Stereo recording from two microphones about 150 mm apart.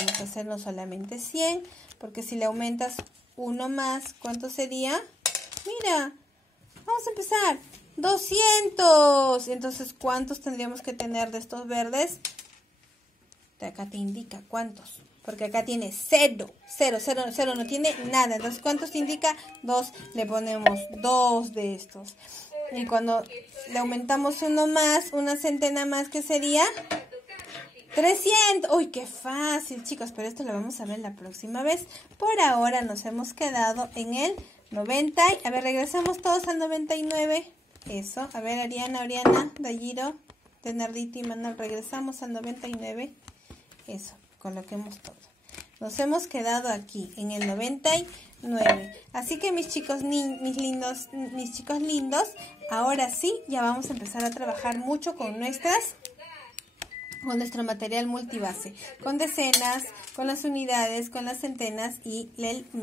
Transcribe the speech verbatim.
Vamos a hacerlo solamente cien, porque si le aumentas uno más, ¿cuánto sería? Mira, vamos a empezar. doscientos. Entonces, ¿cuántos tendríamos que tener de estos verdes? De acá te indica cuántos. Porque acá tiene cero. Cero, cero, cero. No tiene nada. Entonces, ¿cuántos te indica? dos. Le ponemos dos de estos. Y cuando le aumentamos uno más, una centena más, ¿qué sería? trescientos. Uy, qué fácil, chicos. Pero esto lo vamos a ver la próxima vez. Por ahora nos hemos quedado en el noventa. A ver, regresamos todos al noventa y nueve. Eso. A ver, Ariana, Oriana, Dayiro, de Nardito y Manuel. Regresamos al noventa y nueve. Eso. Coloquemos todo. Nos hemos quedado aquí en el noventa y nueve. Así que mis chicos, mis lindos, mis chicos lindos, ahora sí ya vamos a empezar a trabajar mucho con nuestras, con nuestro material multibase, con decenas, con las unidades, con las centenas y el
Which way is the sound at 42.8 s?
20° left (ahead or behind).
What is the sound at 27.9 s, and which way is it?
Speech, 5° left (ahead or behind).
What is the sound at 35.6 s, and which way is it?
Speech, 5° left (ahead or behind).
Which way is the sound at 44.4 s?
5° left (ahead or behind).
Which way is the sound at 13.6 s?
Centre (ahead or behind).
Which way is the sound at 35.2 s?
15° left (ahead or behind).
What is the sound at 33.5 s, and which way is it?
Speech, 20° left (ahead or behind).